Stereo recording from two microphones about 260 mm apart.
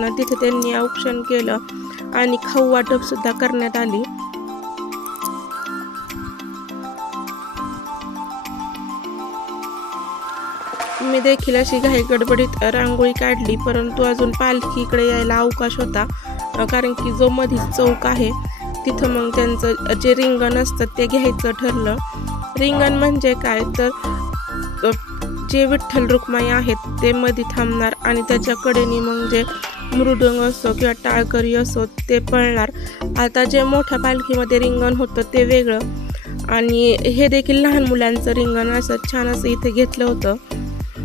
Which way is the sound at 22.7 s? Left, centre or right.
Left.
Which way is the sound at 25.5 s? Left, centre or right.
Left.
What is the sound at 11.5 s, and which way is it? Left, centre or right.
Speech, left.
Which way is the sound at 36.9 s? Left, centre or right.
Left.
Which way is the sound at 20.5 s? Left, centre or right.
Left.